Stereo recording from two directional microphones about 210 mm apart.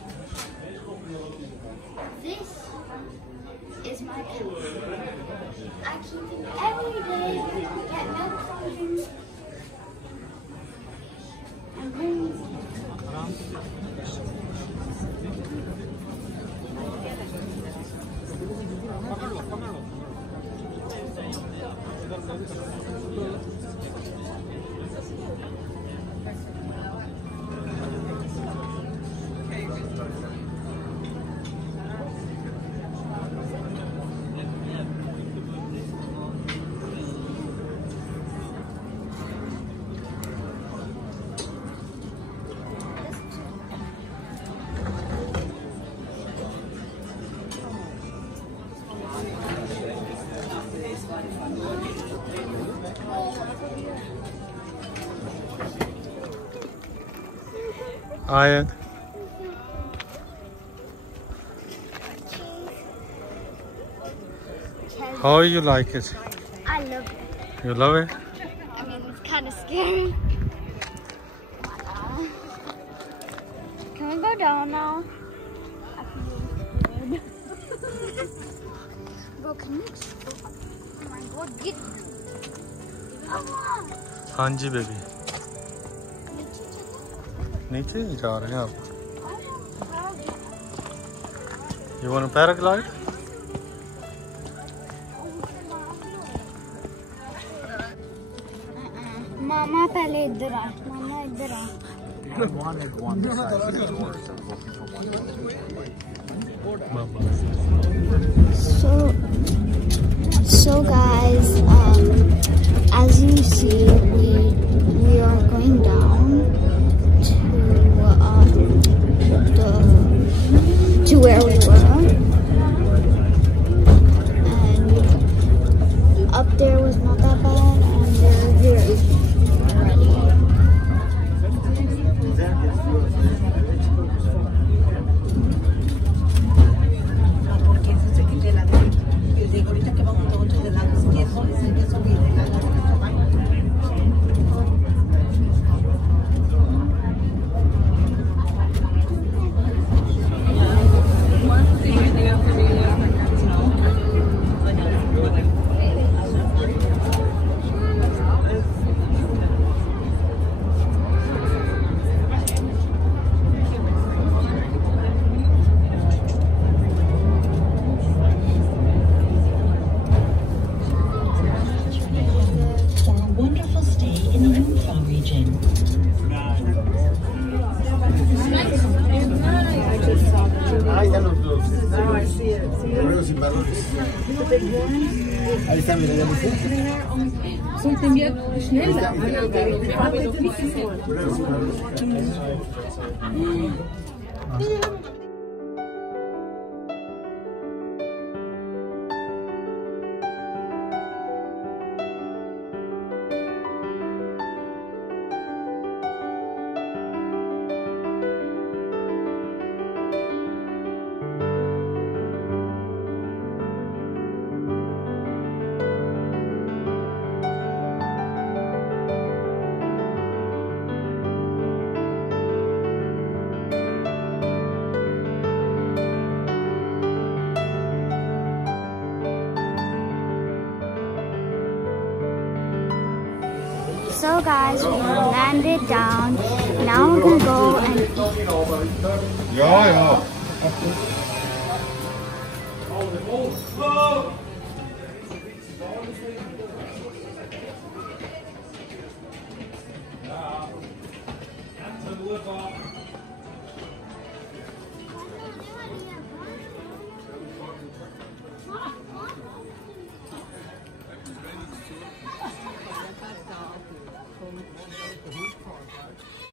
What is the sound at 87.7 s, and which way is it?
Speech, 10° right (ahead or behind).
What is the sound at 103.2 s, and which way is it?
Speech, 15° left (ahead or behind).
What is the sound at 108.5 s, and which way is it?
Speech, 15° right (ahead or behind).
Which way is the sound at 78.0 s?
10° left (ahead or behind).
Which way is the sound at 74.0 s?
45° right (ahead or behind).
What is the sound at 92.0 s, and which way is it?
Speech, centre (ahead or behind).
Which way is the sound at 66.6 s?
10° right (ahead or behind).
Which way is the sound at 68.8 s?
35° right (ahead or behind).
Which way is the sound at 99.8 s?
30° right (ahead or behind).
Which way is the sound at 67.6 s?
5° right (ahead or behind).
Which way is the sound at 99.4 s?
45° right (ahead or behind).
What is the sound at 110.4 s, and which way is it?
Speech, 20° right (ahead or behind).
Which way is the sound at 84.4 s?
5° right (ahead or behind).